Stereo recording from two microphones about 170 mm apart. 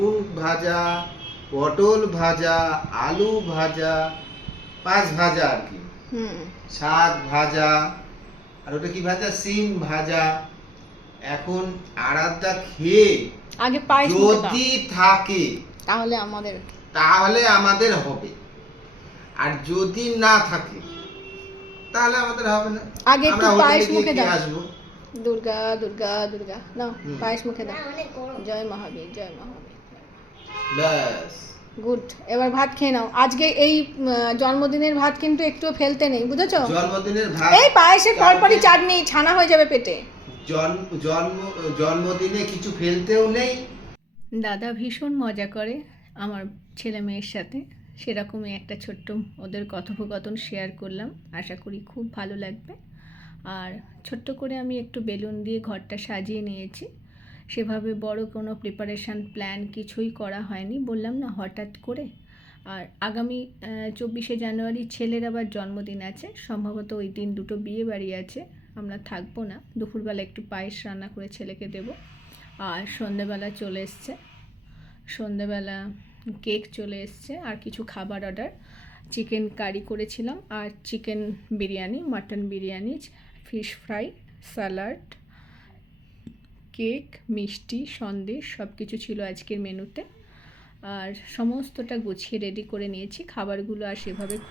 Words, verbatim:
ভাজা, পটল ভাজা, আলু ভাজা, পাঁচ ভাজা আর কি, শাক ভাজা, আর ওটা কি ভাজা, সিম ভাজা। এখন আরাধ্যা খেয়ে আগে পায়েস যদি থাকে তাহলে আমাদের তাহলে আমাদের হবে, আর যদি না থাকে তাহলে আমাদের হবে না। আগে একটু পায়েস মুখে দাও। আসবো দুর্গা দুর্গা দুর্গা নাও, পায়েস মুখে দাও। জয় মহাবীর, জয় মহাবীর। ব্যাস, গুড। এবার ভাত খেয়ে নাও। আজকে এই জন্মদিনের ভাত কিন্তু একটু ফেলতে নেই, বুঝেছো? জন্মদিনের ভাত এই পায়েসের পরপরই চাটনি, ছানা হয়ে যাবে পেটে। জন্ম জন্মদিনে কিছু ফেলতেও নেই। দাদা ভীষণ মজা করে আমার ছেলে মেয়ের সাথে, সেরকমই একটা ছোট্ট ওদের কথোপকথন শেয়ার করলাম। আশা করি খুব ভালো লাগবে। আর ছোট্ট করে আমি একটু বেলুন দিয়ে ঘরটা সাজিয়ে নিয়েছি। সেভাবে বড় কোনো প্রিপারেশান প্ল্যান কিছুই করা হয়নি, বললাম না হঠাৎ করে। আর আগামী চব্বিশে জানুয়ারি ছেলের আবার জন্মদিন আছে, সম্ভবত ওই দিন দুটো বিয়ে বাড়ি আছে, আমরা থাকবো না। দুপুরবেলা একটু পায়েস রান্না করে ছেলেকে দেব। আর সন্ধেবেলা চলে এসছে, সন্ধেবেলা কেক চলে এসছে, আর কিছু খাবার অর্ডার। চিকেন কারি করেছিলাম, আর chicken biryani, mutton biryani, fish fry, salad, cake, মিষ্টি, সন্দেশ সব কিছু ছিল আজকের মেনুতে। আর সমস্তটা গুছিয়ে রেডি করে নিয়েছি। খাবারগুলো আর সেভাবে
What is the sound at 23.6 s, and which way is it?
A woman's voice, 20° left (ahead or behind).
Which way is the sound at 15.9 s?
25° left (ahead or behind).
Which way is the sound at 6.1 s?
15° left (ahead or behind).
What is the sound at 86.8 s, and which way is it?
A woman's voice, centre (ahead or behind).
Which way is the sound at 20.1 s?
Centre (ahead or behind).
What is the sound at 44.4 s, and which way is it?
Speech, 5° left (ahead or behind).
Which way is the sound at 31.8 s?
20° left (ahead or behind).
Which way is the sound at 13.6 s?
10° left (ahead or behind).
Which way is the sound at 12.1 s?
Centre (ahead or behind).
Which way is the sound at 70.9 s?
5° left (ahead or behind).